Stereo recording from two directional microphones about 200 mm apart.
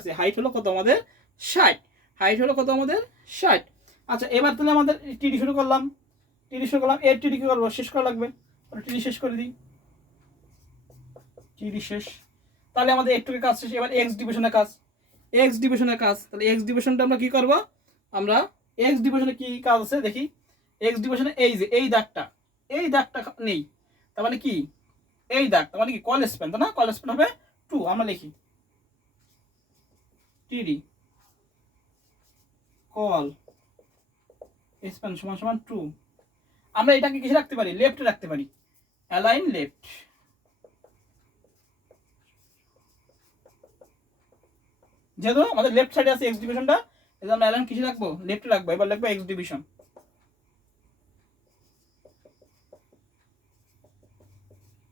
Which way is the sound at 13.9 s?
5° right (ahead or behind).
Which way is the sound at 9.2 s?
15° right (ahead or behind).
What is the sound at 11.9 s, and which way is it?
Speech, 5° right (ahead or behind).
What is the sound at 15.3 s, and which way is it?
Speech, 40° right (ahead or behind).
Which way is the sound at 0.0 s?
35° right (ahead or behind).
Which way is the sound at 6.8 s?
15° right (ahead or behind).